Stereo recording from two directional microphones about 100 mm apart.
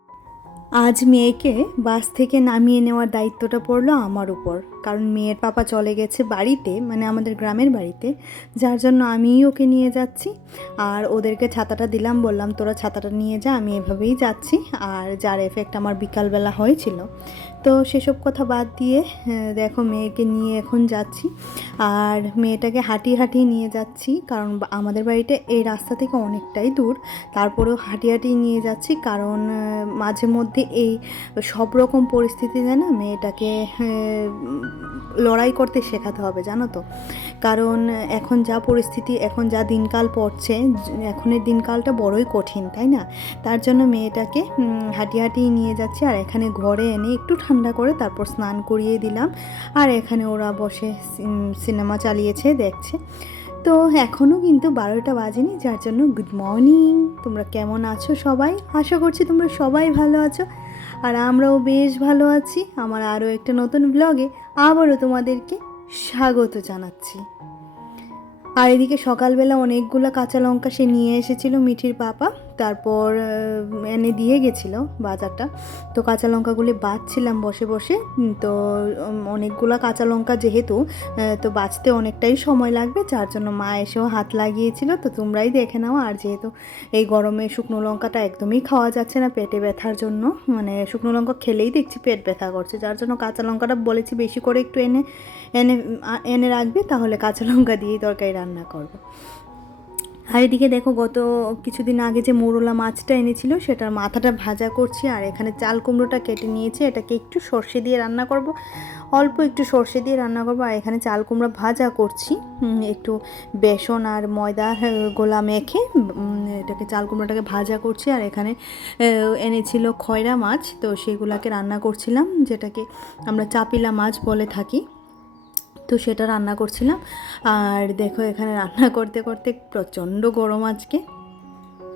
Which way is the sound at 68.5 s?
40° left (ahead or behind).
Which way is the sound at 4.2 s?
45° left (ahead or behind).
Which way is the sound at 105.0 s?
35° left (ahead or behind).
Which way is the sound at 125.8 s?
40° left (ahead or behind).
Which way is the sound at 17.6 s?
40° left (ahead or behind).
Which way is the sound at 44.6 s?
25° left (ahead or behind).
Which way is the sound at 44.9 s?
40° left (ahead or behind).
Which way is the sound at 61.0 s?
25° left (ahead or behind).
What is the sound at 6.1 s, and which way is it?
A woman's voice, 40° left (ahead or behind).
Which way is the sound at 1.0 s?
55° left (ahead or behind).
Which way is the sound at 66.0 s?
25° left (ahead or behind).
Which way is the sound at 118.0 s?
45° left (ahead or behind).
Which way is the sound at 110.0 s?
25° left (ahead or behind).